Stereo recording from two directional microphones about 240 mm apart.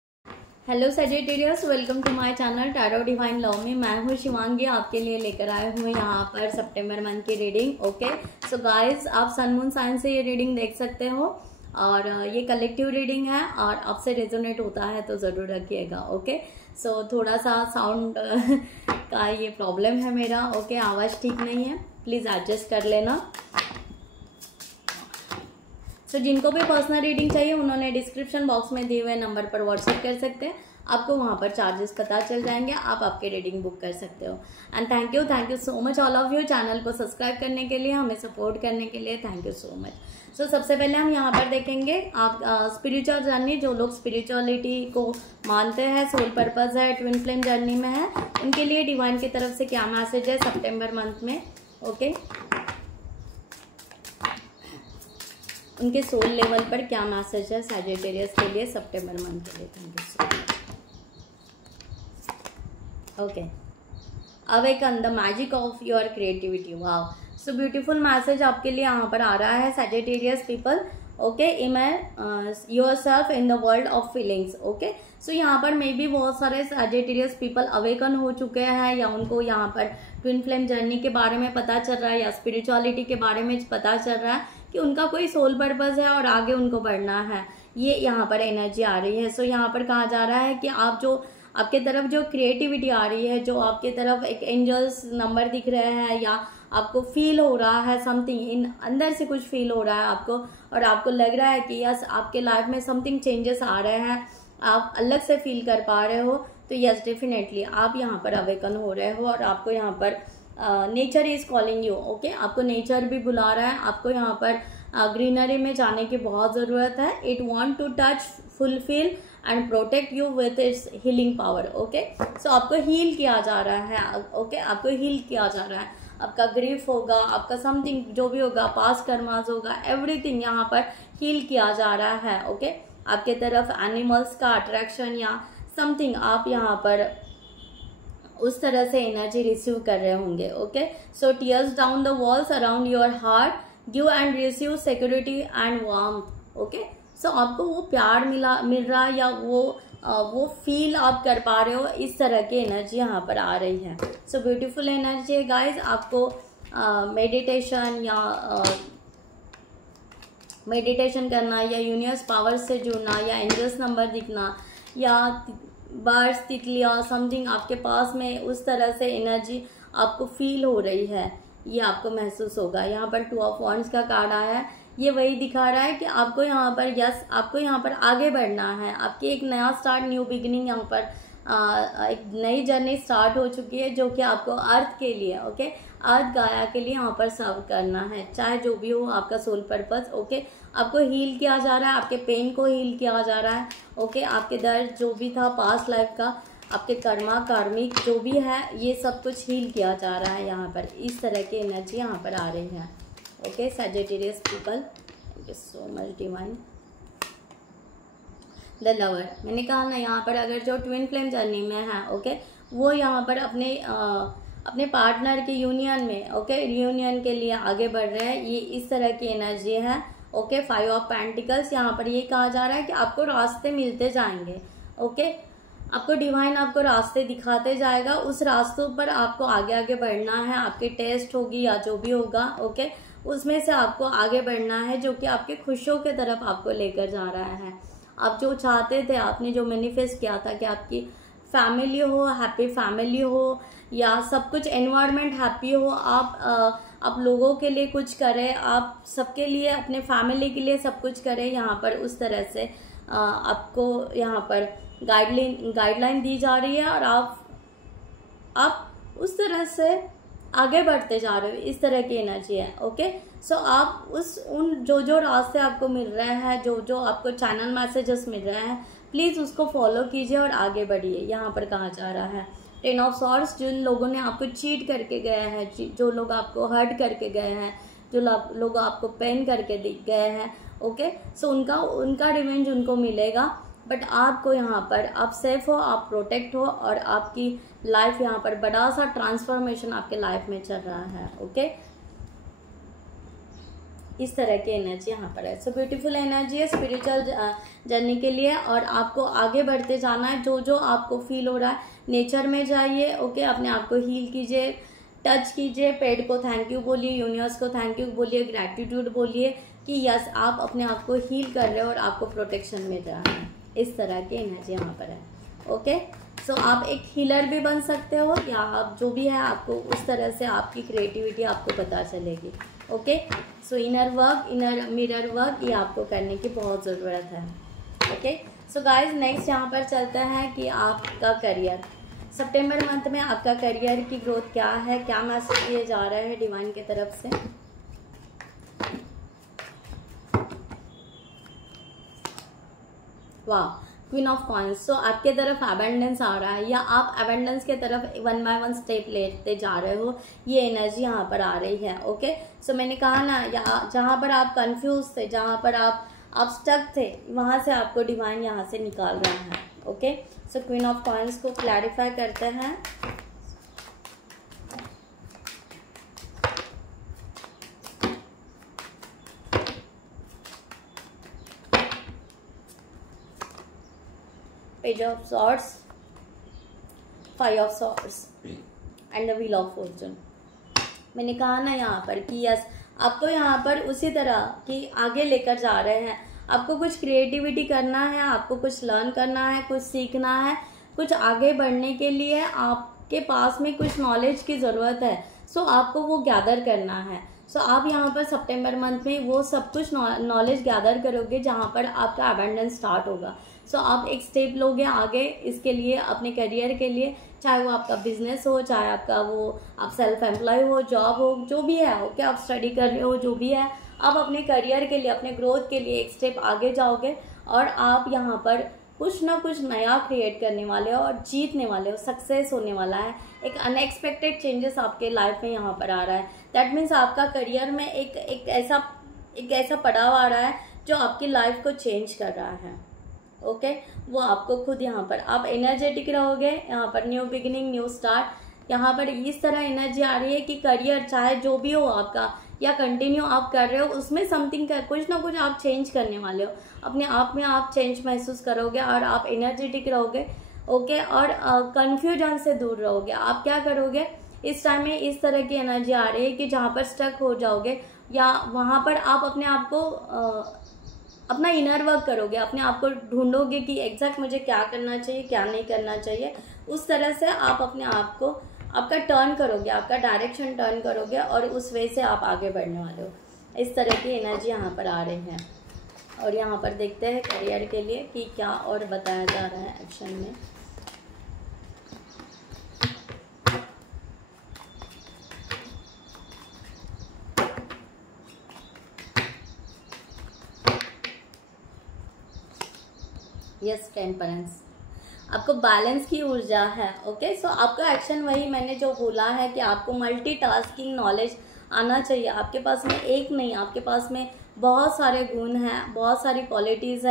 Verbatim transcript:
Hello Sagittarius, welcome to my channel tarot divine love में। मैं हूँ शिवांगी, आपके लिए लेकर आए हुए यहाँ पर सितंबर मंथ की रीडिंग। ओके सो गाइस, आप सन मून साइन से ये रीडिंग देख सकते हो और ये कलेक्टिव रीडिंग है और आपसे रेजोनेट होता है तो ज़रूर रखिएगा। ओके सो so, थोड़ा सा साउंड का ये प्रॉब्लम है मेरा। Okay okay? आवाज़ ठीक नहीं है, प्लीज़ एडजस्ट कर लेना। सो so, जिनको भी पर्सनल रीडिंग चाहिए उन्होंने डिस्क्रिप्शन बॉक्स में दिए हुए नंबर पर व्हाट्सएप कर सकते हैं, आपको वहाँ पर चार्जेस पता चल जाएंगे, आप आपके रीडिंग बुक कर सकते हो। And thank you thank you so much all of you channel को सब्सक्राइब करने के लिए, हमें सपोर्ट करने के लिए थैंक यू सो मच। सो सबसे पहले हम यहाँ पर देखेंगे आप स्पिरिचुअल जर्नी, जो लोग स्पिरिचुअलिटी को मानते हैं, सोल पर्पस है, ट्विन फ्लेम जर्नी में है, उनके लिए डिवाइन की तरफ से क्या मैसेज है सितंबर मंथ में। ओके उनके सोल लेवल पर क्या मैसेज है सैजिटेरियस के लिए सितंबर मंथ के लिए। Thank you so much. Okay awaken the magic of your creativity. Wow so beautiful message आपके लिए यहाँ पर आ रहा है Sagittarius people. Okay imagine yourself in the world of feelings. Okay so यहाँ पर मे बी बहुत सारे सैजिटेरियस पीपल अवेकन हो चुके हैं या उनको यहाँ पर ट्विन फ्लेम जर्नी के बारे में पता चल रहा है या स्पिरिचुअलिटी के बारे में पता चल रहा है कि उनका कोई सोल पर्पस है और आगे उनको बढ़ना है, ये यहाँ पर एनर्जी आ रही है। सो so, यहाँ पर कहा जा रहा है कि आप जो आपके तरफ जो क्रिएटिविटी आ रही है, जो आपके तरफ एक एंजल्स नंबर दिख रहे हैं या आपको फील हो रहा है समथिंग इन अंदर से कुछ फील हो रहा है आपको और आपको लग रहा है कि यस आपके लाइफ में समथिंग चेंजेस आ रहे हैं, आप अलग से फील कर पा रहे हो, तो यस डेफिनेटली आप यहाँ पर अवेकन हो रहे हो और आपको यहाँ पर nature is calling you. Okay आपको नेचर भी बुला रहा है, आपको यहाँ पर ग्रीनरी uh, में जाने की बहुत ज़रूरत है। It want to touch fulfil and protect you with its healing power. Okay so आपको हील किया जा रहा है। Okay okay? आपको हील किया जा रहा है, आपका ग्रीफ होगा, आपका समथिंग जो भी होगा, पास्ट कर्मास होगा, एवरीथिंग यहाँ पर हील किया जा रहा है। Okay okay? आपके तरफ एनिमल्स का अट्रैक्शन या समथिंग आप यहाँ पर उस तरह से एनर्जी रिसीव कर रहे होंगे। Okay so tears down the walls around your heart, give and receive security and warmth. Okay so आपको वो प्यार मिला मिल रहा है या वो आ, वो फील आप कर पा रहे हो, इस तरह की एनर्जी यहाँ पर आ रही है। सो ब्यूटीफुल एनर्जी है गाइज। आपको मेडिटेशन या मेडिटेशन करना या यूनिवर्स पावर से जुड़ना या एंजल्स नंबर दिखना या बर्ड्स तितलियाँ समथिंग आपके पास में उस तरह से एनर्जी आपको फील हो रही है, ये आपको महसूस होगा। यहाँ पर टू ऑफ वॉन्ड्स का कार्ड आया है, ये वही दिखा रहा है कि आपको यहाँ पर यस आपको यहाँ पर आगे बढ़ना है, आपकी एक नया स्टार्ट, न्यू बिगिनिंग, यहाँ पर आ, एक नई जर्नी स्टार्ट हो चुकी है जो कि आपको अर्थ के लिए ओके अर्थ गाया के लिए यहाँ पर सर्व करना है, चाहे जो भी हो आपका सोल पर्पस। ओके आपको हील किया जा रहा है, आपके पेन को हील किया जा रहा है। ओके आपके दर्द जो भी था पास्ट लाइफ का, आपके कर्मा कार्मिक जो भी है, ये सब कुछ हील किया जा रहा है यहाँ पर, इस तरह की एनर्जी यहाँ पर आ रही है। Okay Sagittarius people, thank you so much divine. The lover, मैंने कहा ना यहाँ पर अगर जो ट्विन फ्लेम जर्नी में है ओके वो यहाँ पर अपने आ, अपने पार्टनर के यूनियन में ओके रियूनियन के लिए आगे बढ़ रहे हैं, ये इस तरह की एनर्जी है। ओके फाइव ऑफ पेंटिकल्स, यहाँ पर ये कहा जा रहा है कि आपको रास्ते मिलते जाएंगे। ओके आपको डिवाइन आपको रास्ते दिखाते जाएगा, उस रास्तों पर आपको आगे आगे बढ़ना है, आपकी टेस्ट होगी या जो भी होगा ओके उसमें से आपको आगे बढ़ना है, जो कि आपके खुशियों की तरफ आपको लेकर जा रहा है। आप जो चाहते थे, आपने जो मैनिफेस्ट किया था कि आपकी फैमिली हो, हैप्पी फैमिली हो या सब कुछ एनवायरनमेंट हैप्पी हो, आप आ, आप लोगों के लिए कुछ करें, आप सबके लिए, अपने फैमिली के लिए सब कुछ करें, यहाँ पर उस तरह से आ, आपको यहाँ पर गाइडलाइन गाइडलाइन दी जा रही है और आप आप उस तरह से आगे बढ़ते जा रहे हो, इस तरह की एनर्जी है। ओके, सो आप उस उन जो जो रास्ते आपको मिल रहे हैं, जो जो आपको चैनल मैसेजेस मिल रहे हैं, प्लीज़ उसको फॉलो कीजिए और आगे बढ़िए। यहाँ पर कहा जा रहा है टेन ऑफ सॉर्ड्स, जिन लोगों ने आपको चीट करके गए हैं, जो लोग आपको हर्ट करके गए हैं, जो लोग आपको पेन करके गए हैं, ओके, सो उनका उनका रिवेंज उनको मिलेगा। बट आपको यहाँ पर आप सेफ हो, आप प्रोटेक्ट हो और आपकी लाइफ यहाँ पर बड़ा सा ट्रांसफॉर्मेशन आपके लाइफ में चल रहा है। ओके, इस तरह की एनर्जी यहाँ पर है। सो ब्यूटीफुल एनर्जी है स्पिरिचुअल जर्नी के लिए और आपको आगे बढ़ते जाना है। जो जो आपको फील हो रहा है, नेचर में जाइए। ओके, अपने आप को हील कीजिए, टच कीजिए, पेड़ को थैंक यू बोलिए, यूनिवर्स को थैंक यू बोलिए, ग्रैटिट्यूड बोलिए कि यस आप अपने आप को हील कर रहे हो और आपको प्रोटेक्शन मिल रहा है। इस तरह की एनर्जी यहाँ पर है। ओके, सो आप एक हीलर भी बन सकते हो या आप जो भी है आपको उस तरह से आपकी क्रिएटिविटी आपको पता चलेगी। ओके, सो inner work, inner mirror work ये आपको करने की बहुत ज़रूरत है। ओके, सो गाइज नेक्स्ट यहाँ पर चलता है कि आपका करियर, सितंबर मंथ में आपका करियर की ग्रोथ क्या है, क्या मैसेज दिए जा रहा है डिवाइन की तरफ से। वाह, क्वीन ऑफ कॉइन्स। सो आपके तरफ अबंडेंस आ रहा है या आप अबंडेंस के तरफ वन बाय वन स्टेप लेते जा रहे हो, ये एनर्जी यहाँ पर आ रही है। ओके, सो मैंने कहा ना, जहाँ पर आप कंफ्यूज थे, जहाँ पर आप आप स्टक थे, वहाँ से आपको डिवाइन यहाँ से निकाल रहा है। Okay, so queen of coins को क्लैरिफाई करते हैं। Page of swords, five of swords and the wheel of Fortune. मैंने कहा ना यहाँ पर कि यस आपको यहाँ पर उसी तरह कि आगे लेकर जा रहे हैं। आपको कुछ क्रिएटिविटी करना है, आपको कुछ लर्न करना है, कुछ सीखना है, कुछ आगे बढ़ने के लिए आपके पास में कुछ नॉलेज की ज़रूरत है। सो so, आपको वो गैदर करना है। सो so, आप यहाँ पर सितंबर मंथ में वो सब कुछ नॉलेज गैदर करोगे जहाँ पर आपका अबंडेंस स्टार्ट होगा। सो so, आप एक स्टेप लोगे आगे इसके लिए, अपने करियर के लिए, चाहे वो आपका बिजनेस हो, चाहे आपका वो आप सेल्फ एम्प्लॉय हो, जॉब हो, जो भी है, ओके, आप स्टडी कर रहे हो, जो भी है, आप अपने करियर के लिए, अपने ग्रोथ के लिए एक स्टेप आगे जाओगे और आप यहाँ पर कुछ ना कुछ नया क्रिएट करने वाले हो और जीतने वाले हो, सक्सेस होने वाला है। एक अनएक्सपेक्टेड चेंजेस आपके लाइफ में यहाँ पर आ रहा है। दैट मीन्स आपका करियर में एक एक ऐसा एक ऐसा पड़ाव आ रहा है जो आपकी लाइफ को चेंज कर रहा है। Okay okay? वो आपको खुद यहाँ पर आप एनर्जेटिक रहोगे, यहाँ पर न्यू बिगिनिंग, न्यू स्टार्ट। यहाँ पर इस तरह एनर्जी आ रही है कि करियर चाहे जो भी हो आपका या कंटिन्यू आप कर रहे हो, उसमें समथिंग कर कुछ ना कुछ आप चेंज करने वाले हो। अपने आप में आप चेंज महसूस करोगे और आप एनर्जेटिक रहोगे। Okay okay? और कन्फ्यूजन से दूर रहोगे। आप क्या करोगे इस टाइम में, इस तरह की एनर्जी आ रही है कि जहाँ पर स्टक हो जाओगे या वहाँ पर आप अपने आप को आ, अपना इनर वर्क करोगे, अपने आप को ढूंढोगे कि एग्जैक्ट मुझे क्या करना चाहिए, क्या नहीं करना चाहिए। उस तरह से आप अपने आप को आपका टर्न करोगे, आपका डायरेक्शन टर्न करोगे और उस वे से आप आगे बढ़ने वाले हो। इस तरह की एनर्जी यहाँ पर आ रही है। और यहाँ पर देखते हैं करियर के लिए कि क्या और बताया जा रहा है एक्शन में। यस, टेम्परेंस, आपको बैलेंस की ऊर्जा है। ओके, सो आपका एक्शन वही मैंने जो बोला है कि आपको मल्टीटास्किंग नॉलेज आना चाहिए। आपके पास में एक नहीं, आपके पास में बहुत सारे गुण हैं, बहुत सारी क्वालिटीज़ है।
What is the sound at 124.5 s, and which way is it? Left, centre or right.
A woman's voice, centre.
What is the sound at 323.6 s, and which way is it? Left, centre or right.
A woman's voice, centre.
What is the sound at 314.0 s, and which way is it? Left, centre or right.
A woman's voice, centre.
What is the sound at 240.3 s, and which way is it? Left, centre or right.
A woman's voice, centre.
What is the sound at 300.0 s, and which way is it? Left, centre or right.
A woman's voice, centre.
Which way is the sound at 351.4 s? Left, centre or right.
Centre.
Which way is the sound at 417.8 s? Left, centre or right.
Centre.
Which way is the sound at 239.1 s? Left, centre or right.
Centre.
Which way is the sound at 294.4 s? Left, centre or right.
Centre.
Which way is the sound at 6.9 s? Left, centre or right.
Centre.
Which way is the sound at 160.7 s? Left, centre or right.
Centre.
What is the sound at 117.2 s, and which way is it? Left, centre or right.
A woman's voice, centre.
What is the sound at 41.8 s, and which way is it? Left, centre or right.
A woman's voice, centre.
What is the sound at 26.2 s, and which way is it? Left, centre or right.
A woman's voice, centre.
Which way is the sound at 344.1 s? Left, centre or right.
Centre.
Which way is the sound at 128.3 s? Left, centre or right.
Centre.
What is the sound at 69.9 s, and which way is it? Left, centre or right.
A woman's voice, centre.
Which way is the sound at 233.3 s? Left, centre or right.
Centre.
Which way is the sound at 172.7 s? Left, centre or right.
Centre.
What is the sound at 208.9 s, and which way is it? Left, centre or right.
A woman's voice, centre.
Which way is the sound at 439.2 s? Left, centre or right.
Centre.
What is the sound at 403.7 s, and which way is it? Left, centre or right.
A woman's voice, centre.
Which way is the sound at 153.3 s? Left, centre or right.
Right.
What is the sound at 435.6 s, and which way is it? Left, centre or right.
A woman's voice, centre.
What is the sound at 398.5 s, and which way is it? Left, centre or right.
A woman's voice, centre.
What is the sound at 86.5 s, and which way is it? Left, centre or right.
A woman's voice, centre.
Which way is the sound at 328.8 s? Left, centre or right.
Centre.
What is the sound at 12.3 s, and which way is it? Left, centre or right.
A woman's voice, centre.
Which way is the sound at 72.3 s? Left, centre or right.
Centre.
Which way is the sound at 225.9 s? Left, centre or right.
Centre.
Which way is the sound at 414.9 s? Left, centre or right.
Centre.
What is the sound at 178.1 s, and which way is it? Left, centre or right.
A woman's voice, centre.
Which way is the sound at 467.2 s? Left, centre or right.
Centre.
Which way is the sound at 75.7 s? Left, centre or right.
Centre.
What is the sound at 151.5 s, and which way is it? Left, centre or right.
A woman's voice, centre.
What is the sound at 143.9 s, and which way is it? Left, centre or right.
A woman's voice, centre.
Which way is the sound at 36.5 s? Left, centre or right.
Centre.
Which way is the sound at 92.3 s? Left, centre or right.
Centre.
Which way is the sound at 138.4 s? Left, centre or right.
Centre.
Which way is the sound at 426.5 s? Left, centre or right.
Centre.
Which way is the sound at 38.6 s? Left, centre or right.
Left.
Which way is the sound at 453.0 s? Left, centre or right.
Centre.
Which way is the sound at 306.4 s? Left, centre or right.
Centre.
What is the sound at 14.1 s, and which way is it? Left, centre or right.
A woman's voice, centre.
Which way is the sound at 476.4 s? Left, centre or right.
Centre.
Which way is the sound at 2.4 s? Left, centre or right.
Centre.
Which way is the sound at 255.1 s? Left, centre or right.
Centre.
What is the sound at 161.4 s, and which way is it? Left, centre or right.
A woman's voice, centre.